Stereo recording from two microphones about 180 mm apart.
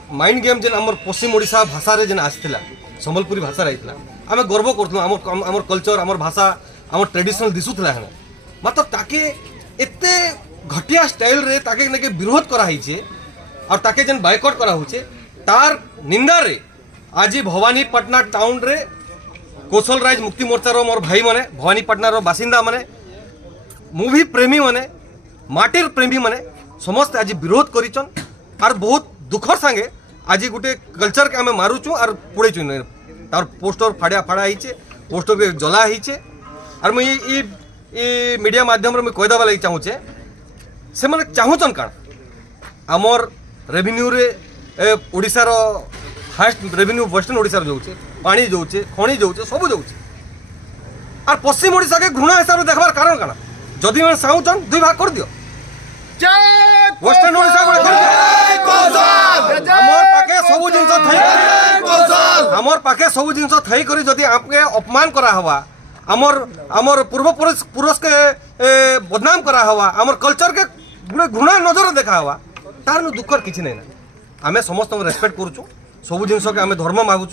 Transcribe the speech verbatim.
Mind game जेन आमर पश्चिम ओडिशा भाषा रे जेन आसथिला संबलपुरी भाषा रहितला आमे गर्व करथलो आमर आमर कल्चर आमर भाषा आमर ट्रेडिशनल दिसुथला हना मात्र ताके एते घटिया स्टाइल रे ताके नेके विरोध करा हिचे और ताके जेन बायकॉट करा होचे तार निंदा रे आज भवानीपाटना टाउन रे कौशलराज मुक्ति मोर्चा रो मोर भाई माने भवानीपाटना रो बासिंदा माने मूवी प्रेमी माने माटिर प्रेमी माने समस्त आज विरोध करिचन और बहुत दुखर संगे आज गोटे कल्चर के आमे मारुचु और पुड़ेचु तार पोस्टर फाड़ा फाड़ा हिचे पोस्टर के जला हिचे और मैं ये ये मीडिया माध्यम रे मैं कह देवा लगी चाहूचे से माने चाहूचन काण आमर रेवेन्यू रे ओडिसा रो हाईएस्ट रेवेन्यू वेस्टर्न ओडिसा रो जोचे पानी जोचे खणी जोचे सब जोचे और पश्चिम ओडिसा के घृणा हिसाब रे देखबार कारण काना जदि मैं चाहूचन दुई भाग कर दियो जय वेस्टर्न ओडिसा को जय कौशल हमर पाके सब जिंस थई जय कौशल हमर पाके सब जिंस थई करी जदि आपके अपमान करा हवा हमर हमर पूर्व पुरुष पुरुष के बदनाम करा हवा हमर कल्चर के घृणा नजर देखा हवा तार दुखर किछि नै ना आमे समस्त रेस्पेक्ट करूछु सब जिंस के आमे धर्म मागुछु।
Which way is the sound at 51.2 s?
10° left (ahead or behind).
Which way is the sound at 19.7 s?
10° left (ahead or behind).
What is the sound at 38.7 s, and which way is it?
A man's voice, 10° left (ahead or behind).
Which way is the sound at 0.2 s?
25° left (ahead or behind).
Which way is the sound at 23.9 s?
10° left (ahead or behind).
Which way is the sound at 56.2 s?
80° right.